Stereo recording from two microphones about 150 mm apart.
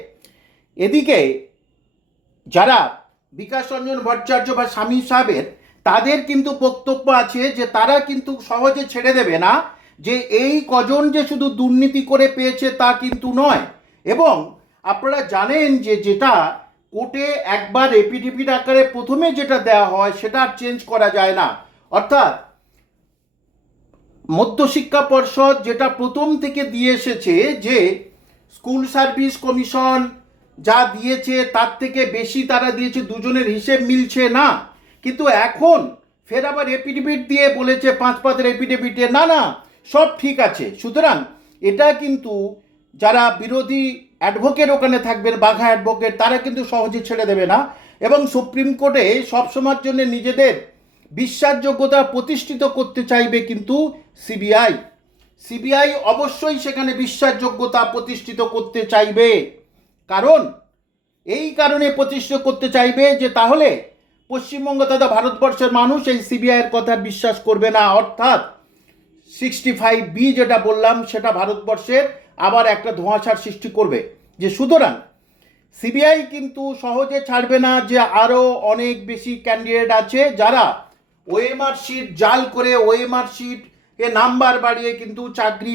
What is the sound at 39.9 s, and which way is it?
Speech, 15° left (ahead or behind).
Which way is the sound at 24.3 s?
10° left (ahead or behind).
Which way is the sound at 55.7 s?
20° left (ahead or behind).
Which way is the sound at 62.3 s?
10° right (ahead or behind).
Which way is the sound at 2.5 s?
10° left (ahead or behind).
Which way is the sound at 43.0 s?
25° left (ahead or behind).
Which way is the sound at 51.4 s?
20° left (ahead or behind).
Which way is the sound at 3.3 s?
20° left (ahead or behind).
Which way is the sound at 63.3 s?
10° left (ahead or behind).